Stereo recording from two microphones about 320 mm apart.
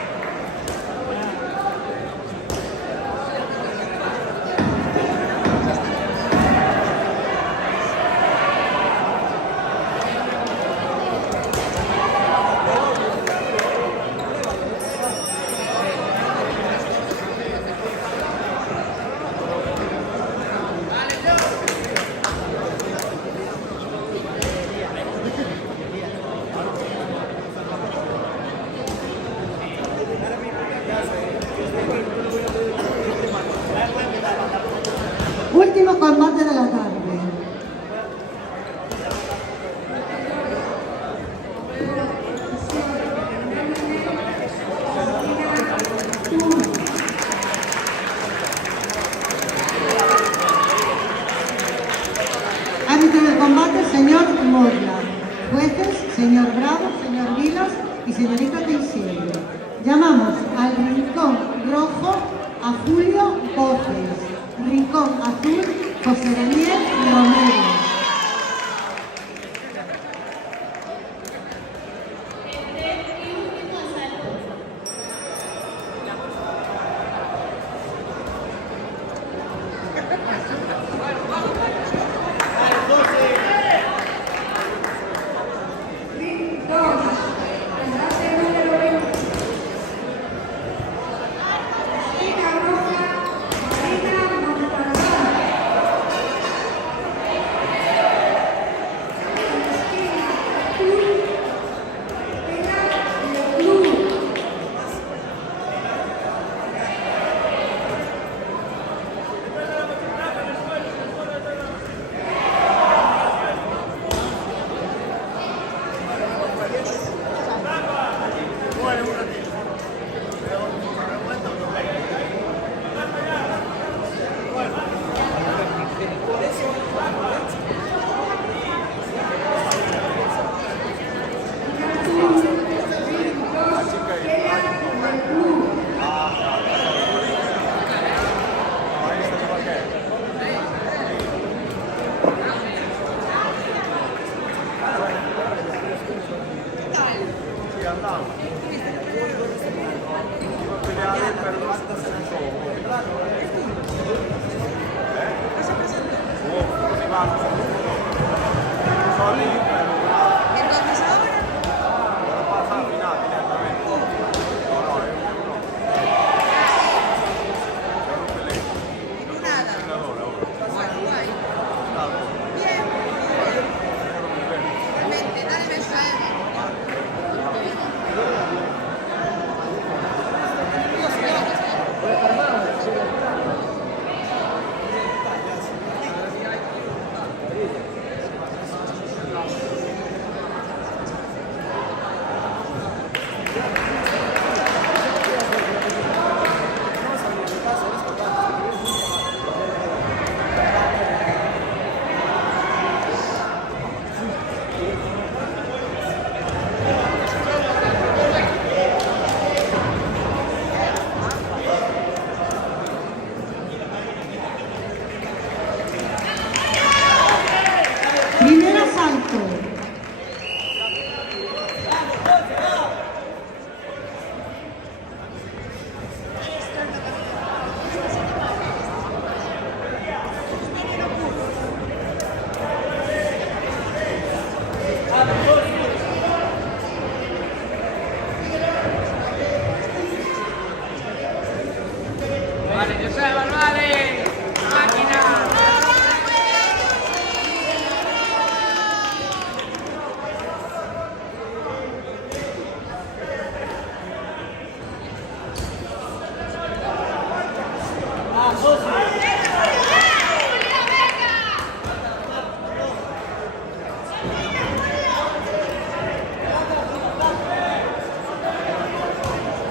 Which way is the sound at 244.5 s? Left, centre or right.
Right.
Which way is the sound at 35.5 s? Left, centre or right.
Centre.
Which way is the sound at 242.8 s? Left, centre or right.
Centre.